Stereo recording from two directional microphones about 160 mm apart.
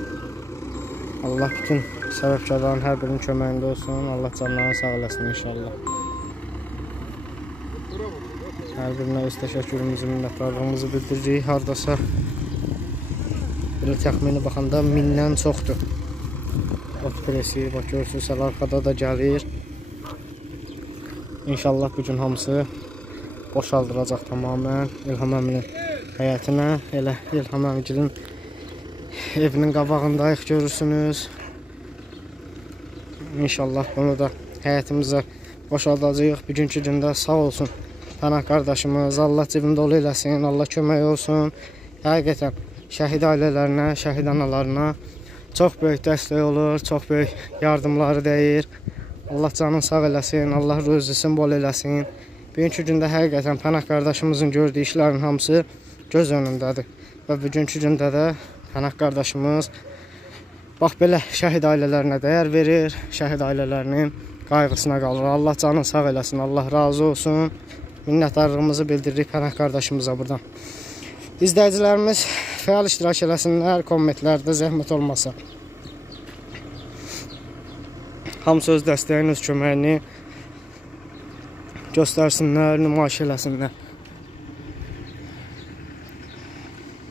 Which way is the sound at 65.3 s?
Centre (ahead or behind).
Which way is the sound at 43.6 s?
5° right (ahead or behind).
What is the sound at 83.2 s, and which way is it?
Speech, 15° left (ahead or behind).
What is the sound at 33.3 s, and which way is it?
Speech, 5° right (ahead or behind).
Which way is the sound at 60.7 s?
5° left (ahead or behind).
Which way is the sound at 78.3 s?
5° right (ahead or behind).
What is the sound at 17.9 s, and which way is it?
Speech, 10° left (ahead or behind).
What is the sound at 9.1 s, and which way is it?
Speech, 20° left (ahead or behind).